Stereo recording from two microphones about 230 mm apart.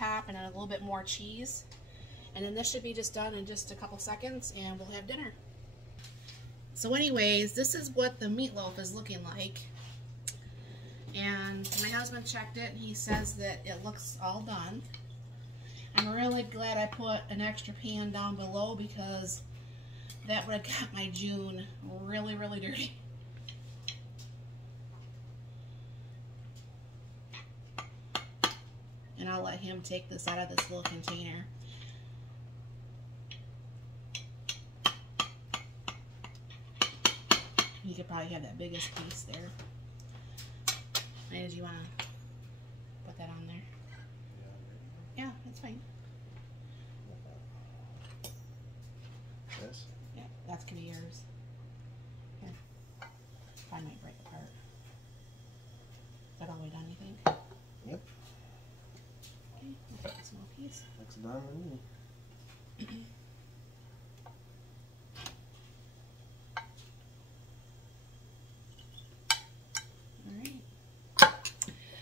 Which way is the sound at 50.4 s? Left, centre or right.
Right.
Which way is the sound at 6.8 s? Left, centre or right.
Right.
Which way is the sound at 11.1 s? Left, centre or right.
Right.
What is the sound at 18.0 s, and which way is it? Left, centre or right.
Music, right.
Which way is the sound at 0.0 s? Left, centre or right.
Centre.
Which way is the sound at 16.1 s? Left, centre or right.
Right.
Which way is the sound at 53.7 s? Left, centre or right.
Right.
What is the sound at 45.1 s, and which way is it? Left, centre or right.
A woman's voice, right.